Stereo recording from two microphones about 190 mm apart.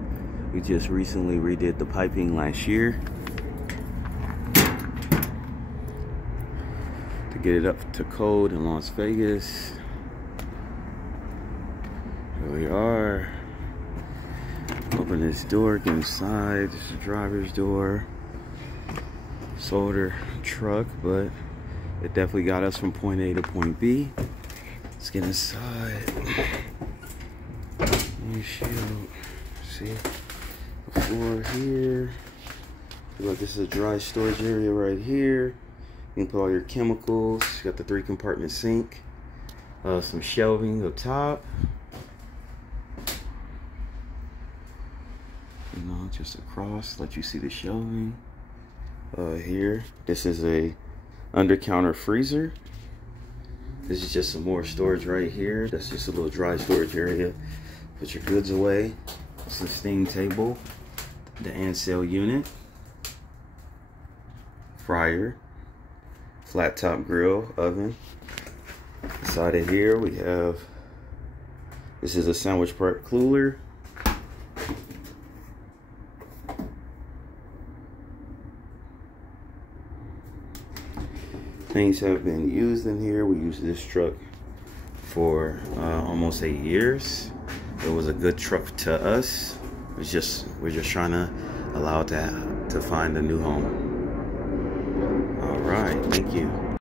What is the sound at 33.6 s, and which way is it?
Speech, 5° left (ahead or behind).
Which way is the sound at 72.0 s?
5° right (ahead or behind).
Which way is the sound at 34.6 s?
5° right (ahead or behind).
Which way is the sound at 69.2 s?
15° right (ahead or behind).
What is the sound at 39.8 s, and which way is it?
Speech, 10° left (ahead or behind).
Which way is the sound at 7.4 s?
5° left (ahead or behind).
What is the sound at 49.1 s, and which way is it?
Speech, centre (ahead or behind).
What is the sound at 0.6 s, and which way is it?
Speech, 10° left (ahead or behind).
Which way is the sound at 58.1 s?
Centre (ahead or behind).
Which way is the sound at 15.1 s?
15° right (ahead or behind).